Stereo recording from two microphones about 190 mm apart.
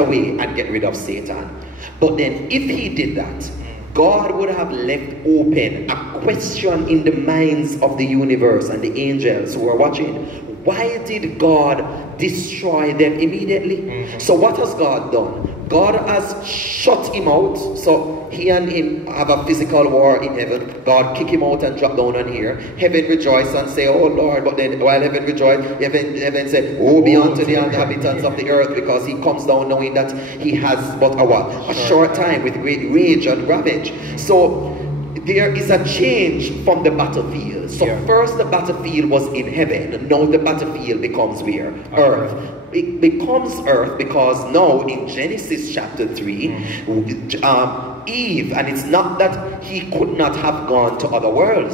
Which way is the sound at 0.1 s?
45° right (ahead or behind).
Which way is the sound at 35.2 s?
45° right (ahead or behind).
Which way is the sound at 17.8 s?
45° right (ahead or behind).